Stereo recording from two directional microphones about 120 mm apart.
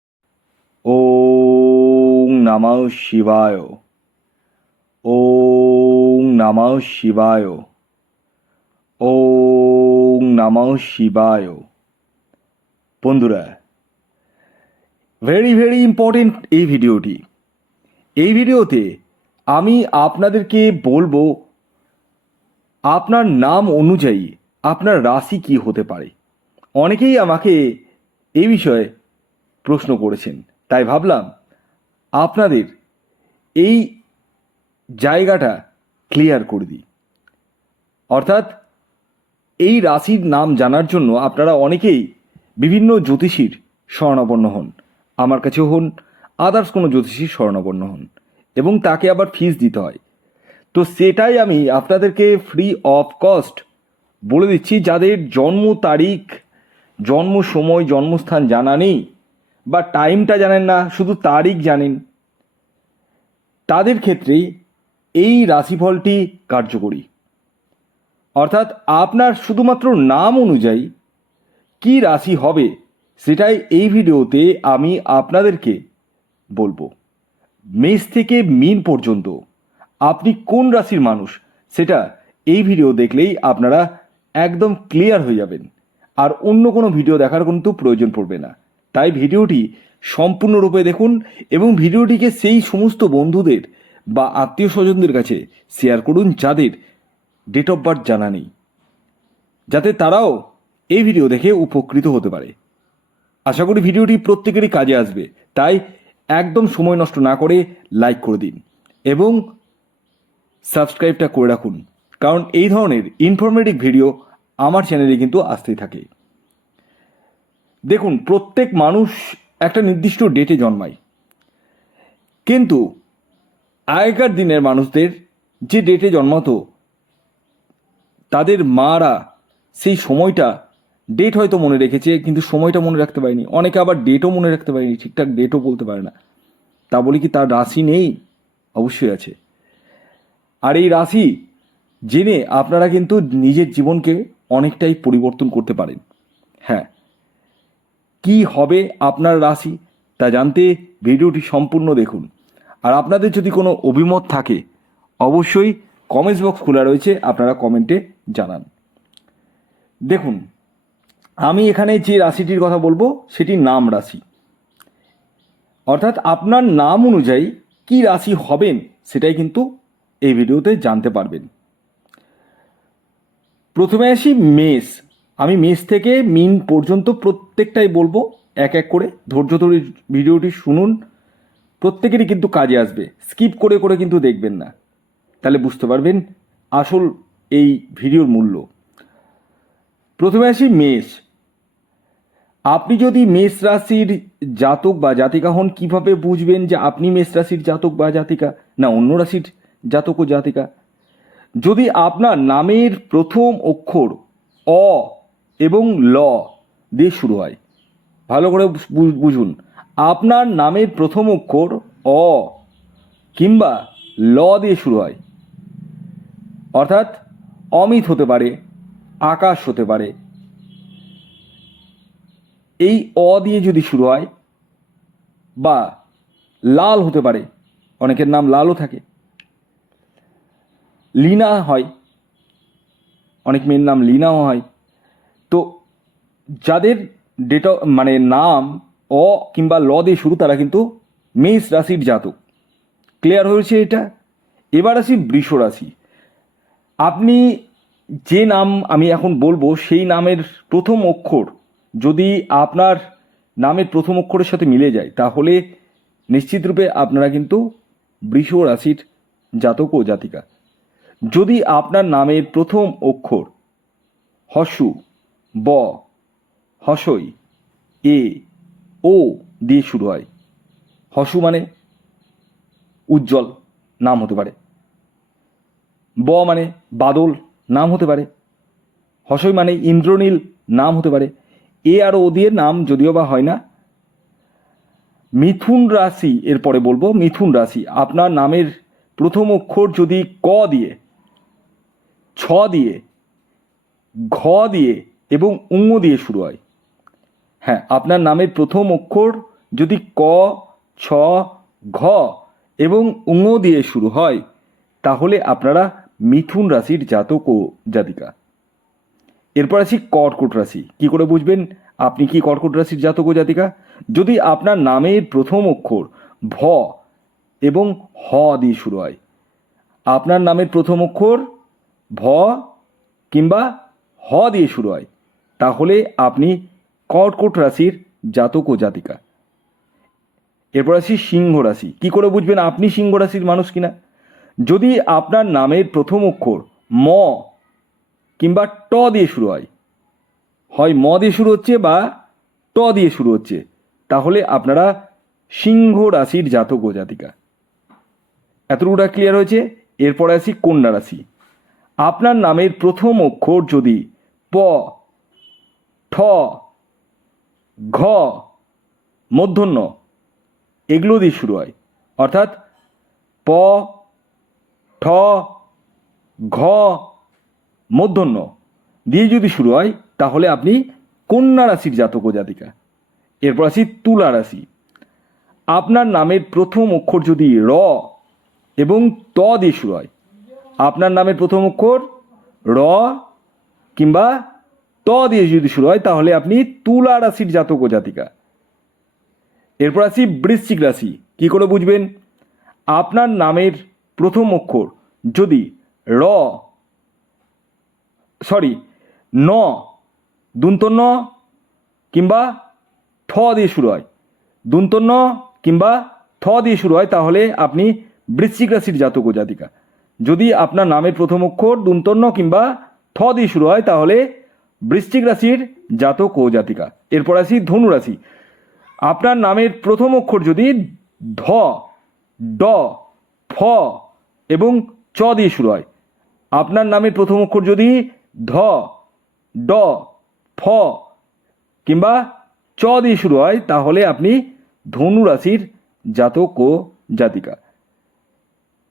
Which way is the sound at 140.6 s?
30° right (ahead or behind).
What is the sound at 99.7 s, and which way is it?
Speech, 40° right (ahead or behind).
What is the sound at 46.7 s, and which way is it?
Speech, 20° right (ahead or behind).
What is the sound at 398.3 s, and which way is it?
A man's voice, 30° right (ahead or behind).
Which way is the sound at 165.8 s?
35° right (ahead or behind).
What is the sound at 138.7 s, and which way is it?
Speech, 35° right (ahead or behind).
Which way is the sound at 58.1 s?
30° right (ahead or behind).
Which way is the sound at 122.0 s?
40° right (ahead or behind).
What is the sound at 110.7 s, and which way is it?
Speech, 45° right (ahead or behind).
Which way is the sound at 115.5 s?
40° right (ahead or behind).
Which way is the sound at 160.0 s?
35° right (ahead or behind).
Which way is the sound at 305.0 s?
25° right (ahead or behind).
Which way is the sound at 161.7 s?
35° right (ahead or behind).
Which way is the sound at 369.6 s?
25° right (ahead or behind).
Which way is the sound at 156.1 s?
45° right (ahead or behind).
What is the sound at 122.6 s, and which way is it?
Speech, 35° right (ahead or behind).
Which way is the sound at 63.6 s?
35° right (ahead or behind).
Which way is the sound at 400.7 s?
25° right (ahead or behind).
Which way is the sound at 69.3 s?
30° right (ahead or behind).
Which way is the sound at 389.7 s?
25° right (ahead or behind).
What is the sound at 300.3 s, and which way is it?
Speech, 25° right (ahead or behind).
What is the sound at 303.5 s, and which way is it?
Speech, 40° right (ahead or behind).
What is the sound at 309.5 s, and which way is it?
Speech, 25° right (ahead or behind).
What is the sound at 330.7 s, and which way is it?
A man's voice, 30° right (ahead or behind).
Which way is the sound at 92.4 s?
40° right (ahead or behind).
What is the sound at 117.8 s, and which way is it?
Speech, 30° right (ahead or behind).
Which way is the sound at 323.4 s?
25° right (ahead or behind).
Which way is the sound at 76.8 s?
35° right (ahead or behind).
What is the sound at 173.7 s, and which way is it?
A man's voice, 35° right (ahead or behind).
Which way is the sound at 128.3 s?
45° right (ahead or behind).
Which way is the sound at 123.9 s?
45° right (ahead or behind).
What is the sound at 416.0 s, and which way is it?
A man's voice, 25° right (ahead or behind).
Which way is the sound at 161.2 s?
35° right (ahead or behind).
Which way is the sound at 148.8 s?
40° right (ahead or behind).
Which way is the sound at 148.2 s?
40° right (ahead or behind).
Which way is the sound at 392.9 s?
25° right (ahead or behind).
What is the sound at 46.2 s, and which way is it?
Speech, 30° right (ahead or behind).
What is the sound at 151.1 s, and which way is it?
A man's voice, 30° right (ahead or behind).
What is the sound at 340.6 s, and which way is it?
A man's voice, 25° right (ahead or behind).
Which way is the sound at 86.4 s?
25° right (ahead or behind).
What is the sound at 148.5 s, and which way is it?
Speech, 25° right (ahead or behind).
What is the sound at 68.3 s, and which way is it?
Speech, 35° right (ahead or behind).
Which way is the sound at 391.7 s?
25° right (ahead or behind).